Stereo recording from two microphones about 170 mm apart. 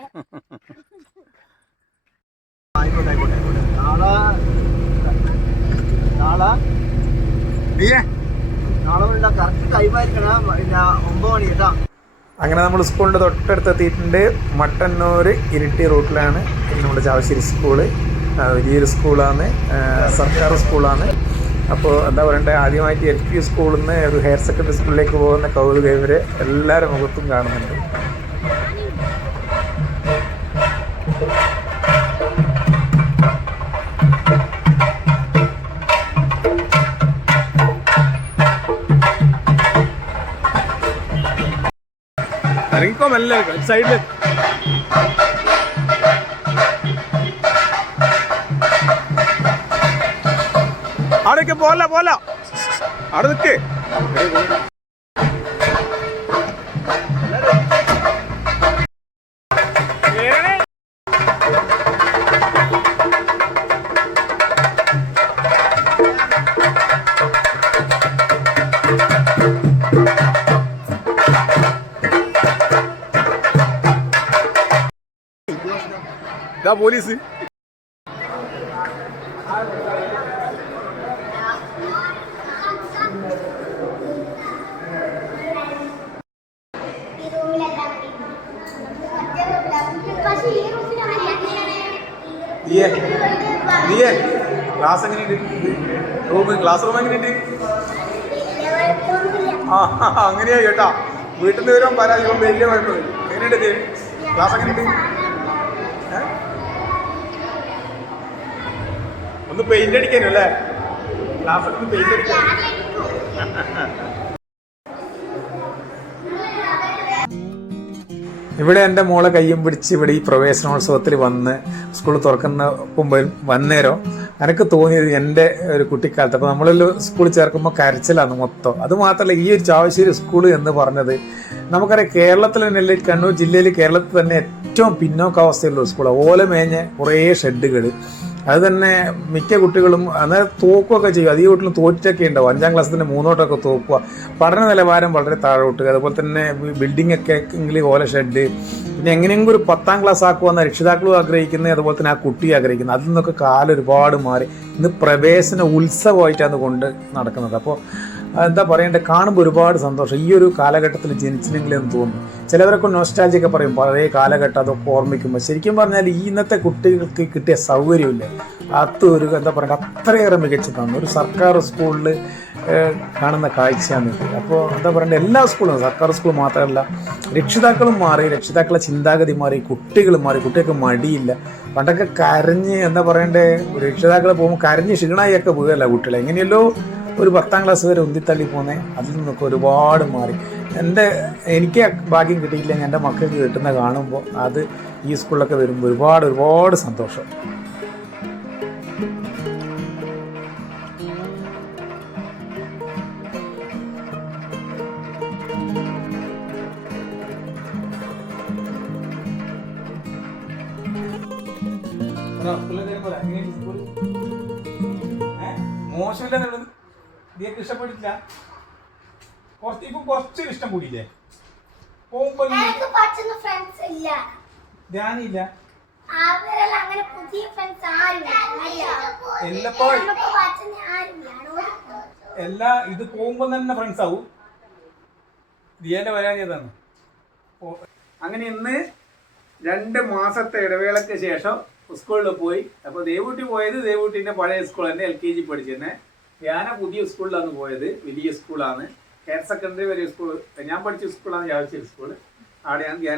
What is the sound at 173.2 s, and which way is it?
Speech, 15° left (ahead or behind).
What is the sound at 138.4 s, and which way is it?
A man's voice, 15° left (ahead or behind).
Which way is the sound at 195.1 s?
15° left (ahead or behind).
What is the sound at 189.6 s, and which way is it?
A man's voice, 10° left (ahead or behind).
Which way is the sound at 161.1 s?
15° left (ahead or behind).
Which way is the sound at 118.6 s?
10° left (ahead or behind).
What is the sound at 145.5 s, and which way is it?
A man's voice, 5° left (ahead or behind).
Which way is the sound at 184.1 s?
15° left (ahead or behind).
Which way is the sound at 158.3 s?
15° left (ahead or behind).